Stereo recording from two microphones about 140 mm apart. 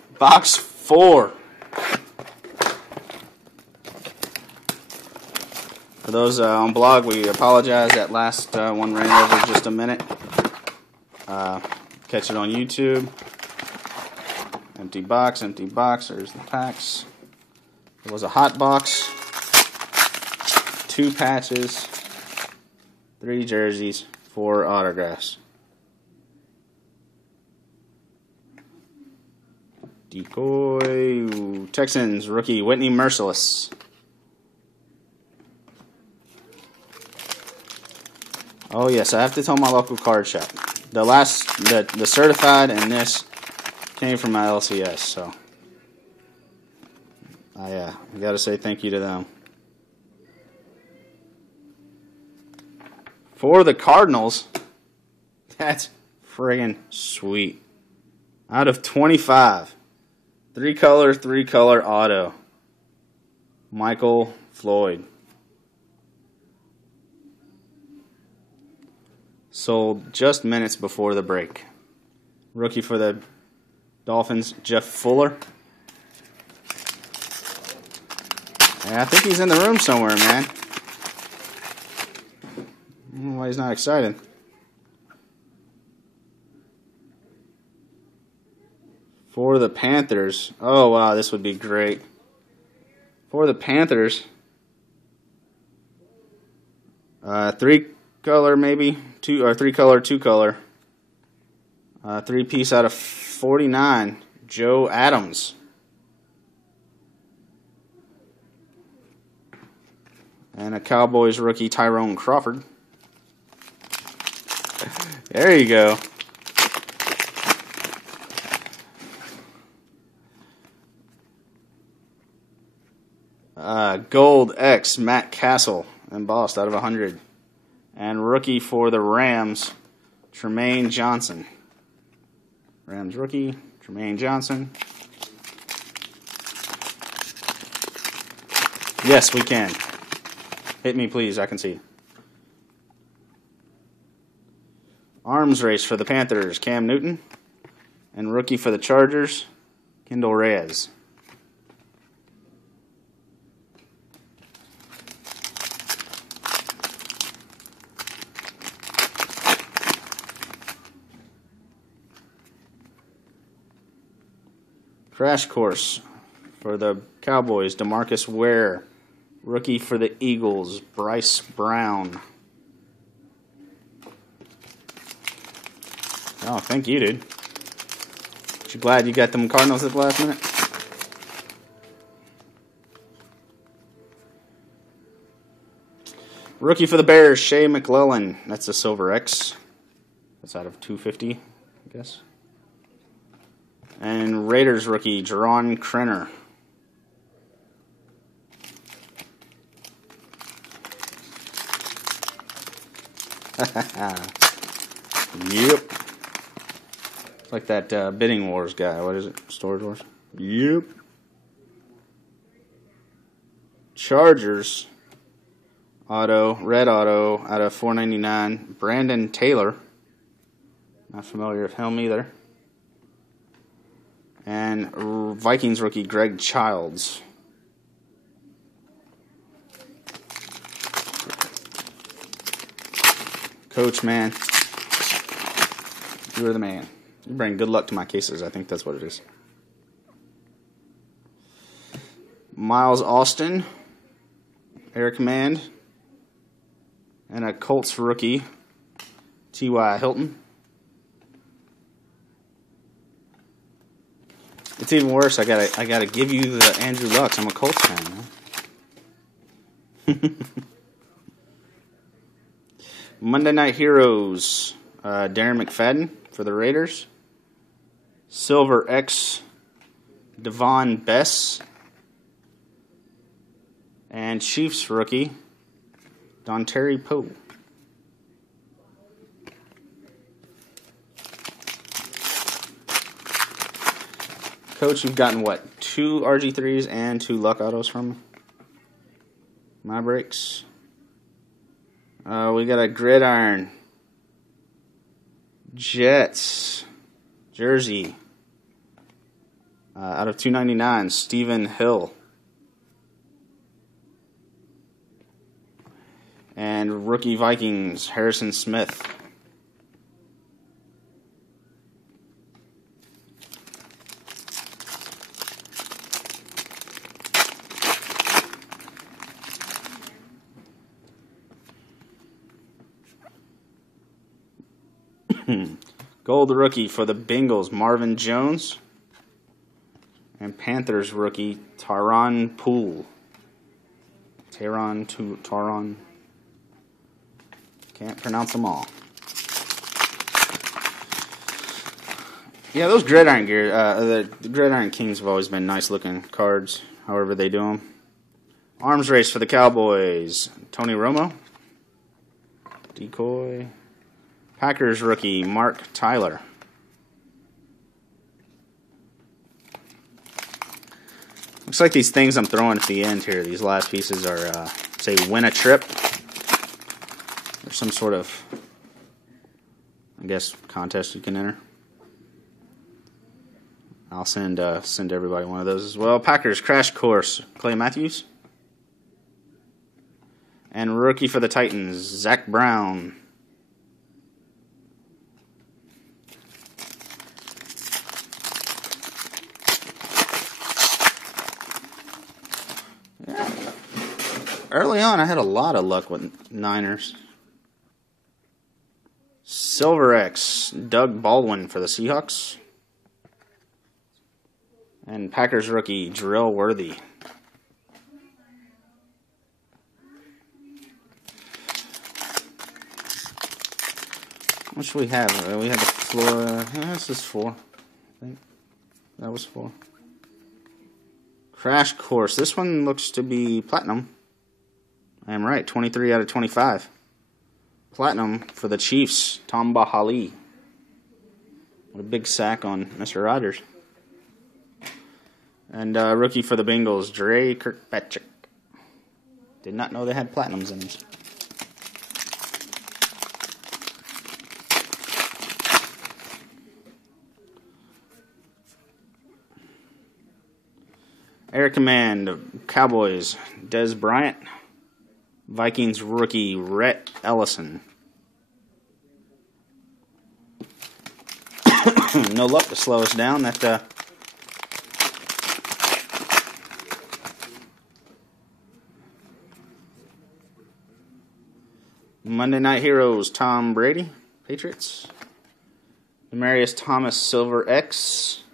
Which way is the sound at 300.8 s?
5° right (ahead or behind).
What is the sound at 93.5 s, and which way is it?
Speech, centre (ahead or behind).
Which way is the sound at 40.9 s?
20° right (ahead or behind).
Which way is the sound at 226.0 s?
Centre (ahead or behind).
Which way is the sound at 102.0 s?
20° right (ahead or behind).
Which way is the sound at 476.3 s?
Centre (ahead or behind).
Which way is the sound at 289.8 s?
25° right (ahead or behind).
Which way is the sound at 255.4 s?
15° right (ahead or behind).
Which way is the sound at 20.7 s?
20° right (ahead or behind).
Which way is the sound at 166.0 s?
Centre (ahead or behind).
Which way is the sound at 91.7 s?
15° right (ahead or behind).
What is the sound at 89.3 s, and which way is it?
Speech, 30° right (ahead or behind).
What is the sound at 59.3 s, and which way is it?
Speech, 20° right (ahead or behind).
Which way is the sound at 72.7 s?
25° right (ahead or behind).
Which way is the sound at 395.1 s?
20° right (ahead or behind).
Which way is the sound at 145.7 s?
Centre (ahead or behind).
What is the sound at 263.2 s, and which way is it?
Speech, 20° right (ahead or behind).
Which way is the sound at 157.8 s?
Centre (ahead or behind).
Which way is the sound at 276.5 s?
20° right (ahead or behind).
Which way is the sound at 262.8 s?
30° right (ahead or behind).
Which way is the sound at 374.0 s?
30° right (ahead or behind).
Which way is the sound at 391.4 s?
15° right (ahead or behind).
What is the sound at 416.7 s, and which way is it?
Speech, centre (ahead or behind).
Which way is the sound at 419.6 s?
15° right (ahead or behind).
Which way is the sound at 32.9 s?
Centre (ahead or behind).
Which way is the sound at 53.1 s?
Centre (ahead or behind).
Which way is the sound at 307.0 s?
25° right (ahead or behind).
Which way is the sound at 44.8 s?
Centre (ahead or behind).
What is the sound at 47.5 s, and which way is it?
Speech, 25° right (ahead or behind).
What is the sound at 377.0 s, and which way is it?
Speech, 20° right (ahead or behind).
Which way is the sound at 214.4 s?
30° right (ahead or behind).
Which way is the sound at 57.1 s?
5° right (ahead or behind).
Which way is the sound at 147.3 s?
Centre (ahead or behind).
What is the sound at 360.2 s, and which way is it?
Crumpling, centre (ahead or behind).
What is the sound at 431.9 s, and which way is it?
Speech, 5° left (ahead or behind).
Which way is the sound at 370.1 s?
25° right (ahead or behind).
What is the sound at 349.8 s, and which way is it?
Speech, 15° right (ahead or behind).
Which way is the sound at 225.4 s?
25° right (ahead or behind).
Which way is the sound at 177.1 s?
Centre (ahead or behind).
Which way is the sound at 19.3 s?
Centre (ahead or behind).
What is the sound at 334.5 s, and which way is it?
Speech, centre (ahead or behind).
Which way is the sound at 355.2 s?
10° right (ahead or behind).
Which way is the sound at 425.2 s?
5° right (ahead or behind).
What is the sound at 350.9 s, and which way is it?
Speech, 10° right (ahead or behind).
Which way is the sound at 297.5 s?
20° right (ahead or behind).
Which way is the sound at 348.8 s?
5° right (ahead or behind).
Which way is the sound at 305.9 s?
Centre (ahead or behind).